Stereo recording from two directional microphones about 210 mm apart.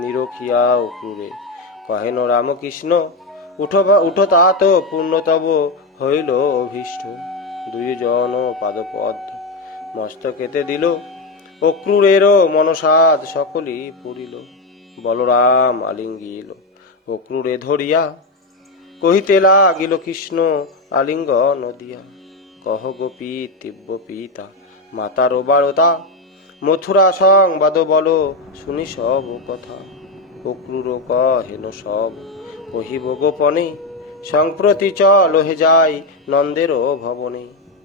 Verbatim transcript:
নিরখিয়া অক্রূরে। কহেন রামকৃষ্ণ, উঠো উঠো तात পূর্ণতব হইল অভীষ্ট। দুইজন পাদপদ্ম মস্তকেতে দিল, অক্রূরের মনসাদ সকলই পুরিল। বলরাম আলিঙ্গিল অক্রূরে ধরিয়া, কহিতে লাগিল কৃষ্ণ আলিঙ্গন দিয়া। কহ গোপী দিব্য পিতা মাতার বারতা, মথুরা সংবাদ বল শুনি সব কথা। অক্রূর কহেন সব কহিব গোপনে, সম্প্রতি চল হে যাই নন্দের ভবনে।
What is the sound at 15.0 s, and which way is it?
Speech, 90° left.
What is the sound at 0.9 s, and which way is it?
Speech, centre (ahead or behind).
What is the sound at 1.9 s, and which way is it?
Speech, 45° left (ahead or behind).